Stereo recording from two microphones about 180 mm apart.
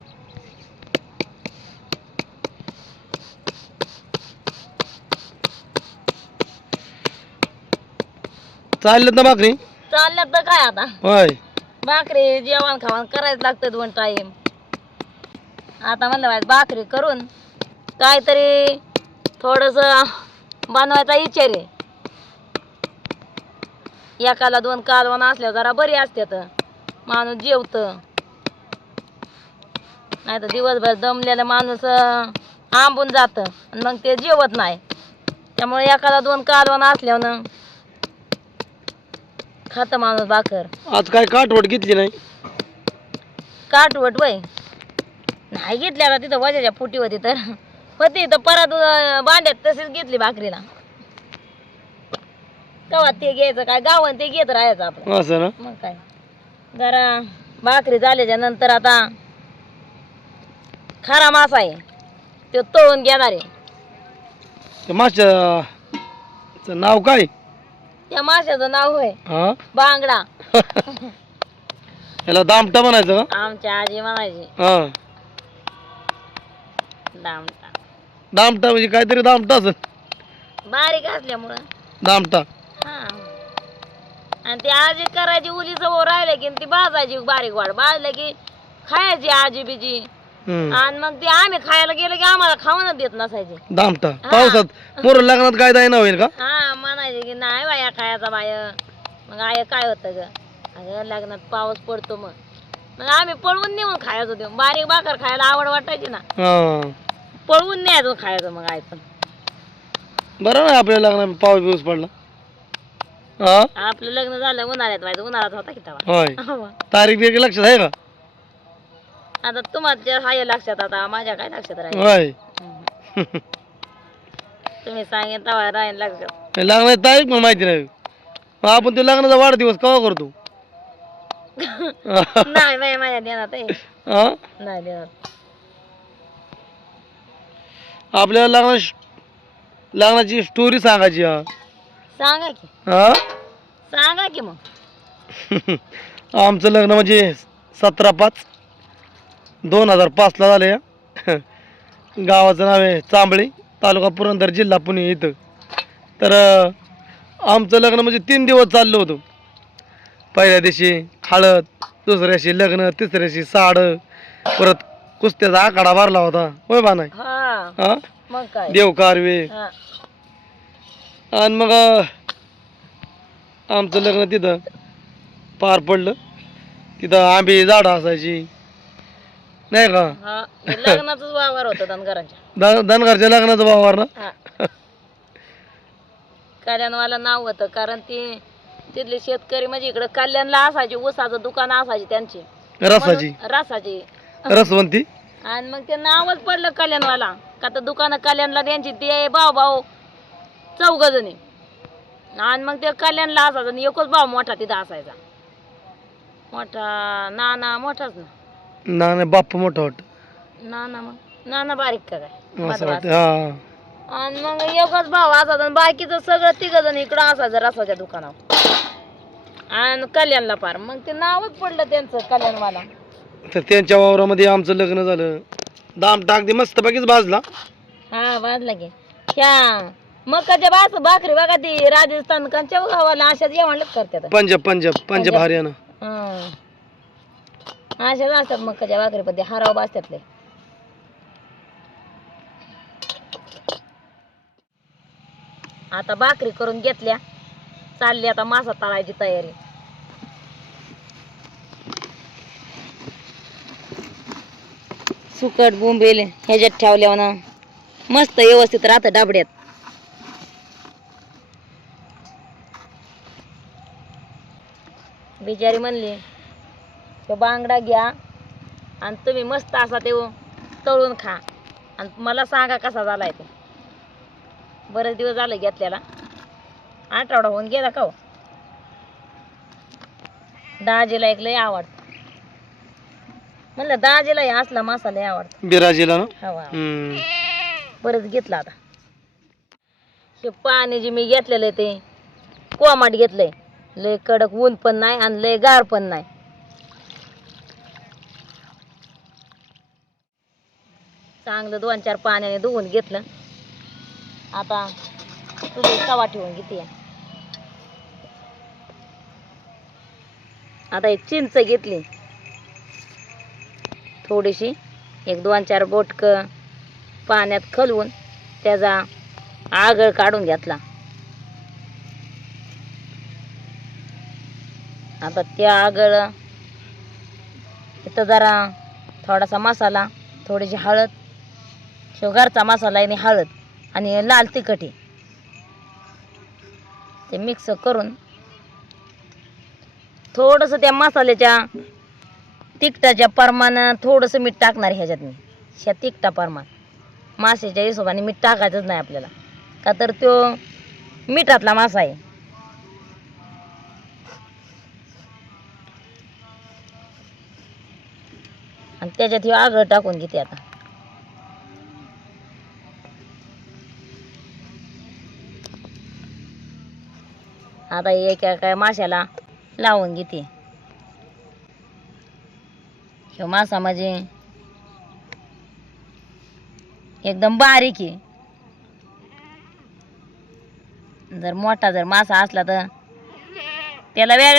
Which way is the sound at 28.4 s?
Centre (ahead or behind).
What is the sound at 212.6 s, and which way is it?
Speech, 15° right (ahead or behind).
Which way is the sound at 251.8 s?
30° right (ahead or behind).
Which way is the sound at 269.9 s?
20° right (ahead or behind).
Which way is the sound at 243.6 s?
5° left (ahead or behind).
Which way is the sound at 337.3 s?
20° right (ahead or behind).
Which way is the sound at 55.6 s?
25° left (ahead or behind).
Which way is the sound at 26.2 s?
Centre (ahead or behind).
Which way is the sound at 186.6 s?
Centre (ahead or behind).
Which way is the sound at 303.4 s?
65° right (ahead or behind).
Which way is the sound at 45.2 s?
Centre (ahead or behind).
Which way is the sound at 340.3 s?
20° right (ahead or behind).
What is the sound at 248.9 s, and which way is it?
Speech, 25° right (ahead or behind).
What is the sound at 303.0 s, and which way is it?
Speech, 5° right (ahead or behind).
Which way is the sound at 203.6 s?
5° right (ahead or behind).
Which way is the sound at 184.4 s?
10° right (ahead or behind).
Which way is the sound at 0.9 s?
35° right (ahead or behind).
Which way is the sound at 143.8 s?
Centre (ahead or behind).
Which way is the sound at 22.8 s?
Centre (ahead or behind).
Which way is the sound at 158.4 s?
15° right (ahead or behind).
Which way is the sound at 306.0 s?
5° left (ahead or behind).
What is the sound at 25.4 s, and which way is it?
Speech, centre (ahead or behind).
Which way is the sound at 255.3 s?
55° right (ahead or behind).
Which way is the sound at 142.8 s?
10° right (ahead or behind).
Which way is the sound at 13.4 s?
Centre (ahead or behind).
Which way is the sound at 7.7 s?
5° left (ahead or behind).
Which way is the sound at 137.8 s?
5° right (ahead or behind).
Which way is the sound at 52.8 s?
30° left (ahead or behind).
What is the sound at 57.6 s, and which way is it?
Speech, 15° left (ahead or behind).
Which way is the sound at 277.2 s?
5° right (ahead or behind).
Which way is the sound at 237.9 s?
30° left (ahead or behind).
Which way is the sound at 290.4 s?
30° right (ahead or behind).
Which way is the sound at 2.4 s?
20° right (ahead or behind).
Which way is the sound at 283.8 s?
5° right (ahead or behind).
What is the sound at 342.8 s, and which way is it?
Speech, 15° right (ahead or behind).